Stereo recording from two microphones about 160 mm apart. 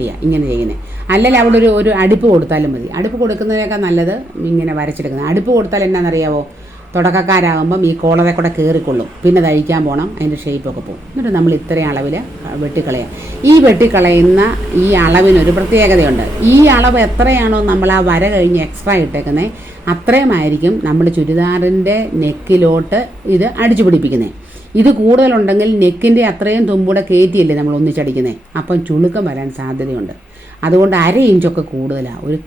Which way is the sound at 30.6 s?
15° right (ahead or behind).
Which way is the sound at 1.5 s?
10° right (ahead or behind).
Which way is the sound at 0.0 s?
15° right (ahead or behind).